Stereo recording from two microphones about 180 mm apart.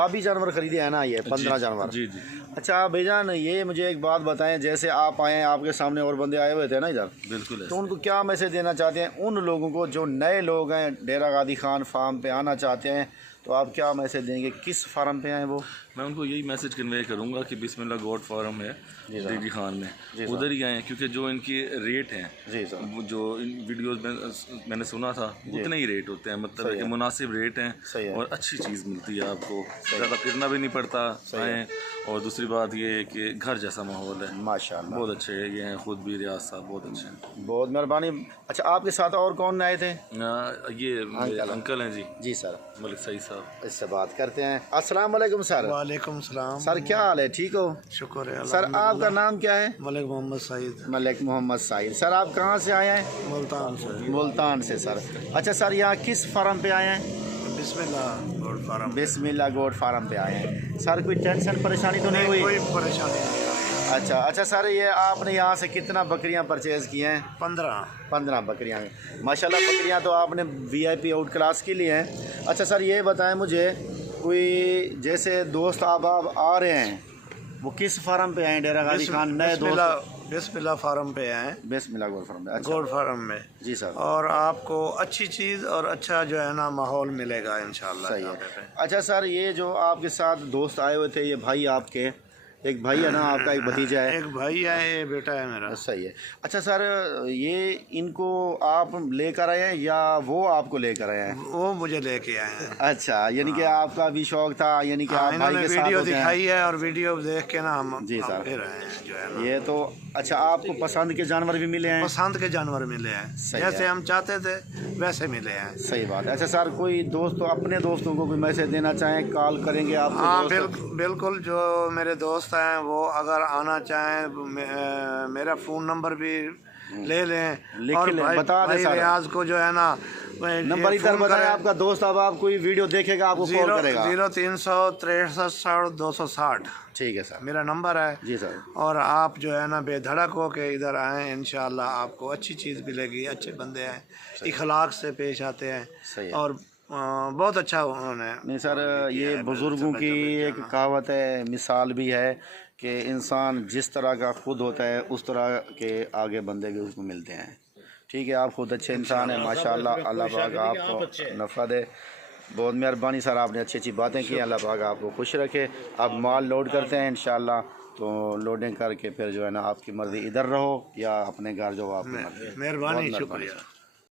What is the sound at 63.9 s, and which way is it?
Speech, 15° right (ahead or behind).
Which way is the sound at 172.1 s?
20° left (ahead or behind).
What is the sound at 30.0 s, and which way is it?
Speech, 10° left (ahead or behind).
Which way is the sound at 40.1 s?
15° left (ahead or behind).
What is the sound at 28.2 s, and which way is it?
Speech, 15° left (ahead or behind).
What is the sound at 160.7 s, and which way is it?
Speech, 80° left.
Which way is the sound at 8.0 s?
15° right (ahead or behind).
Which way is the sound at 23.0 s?
10° left (ahead or behind).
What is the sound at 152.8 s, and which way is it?
A man's voice, 15° right (ahead or behind).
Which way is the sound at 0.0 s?
15° right (ahead or behind).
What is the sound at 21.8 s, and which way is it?
Speech, 15° left (ahead or behind).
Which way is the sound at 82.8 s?
20° left (ahead or behind).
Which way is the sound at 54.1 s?
20° right (ahead or behind).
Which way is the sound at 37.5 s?
15° right (ahead or behind).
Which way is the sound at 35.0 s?
15° left (ahead or behind).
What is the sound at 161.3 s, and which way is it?
A man's voice, 15° right (ahead or behind).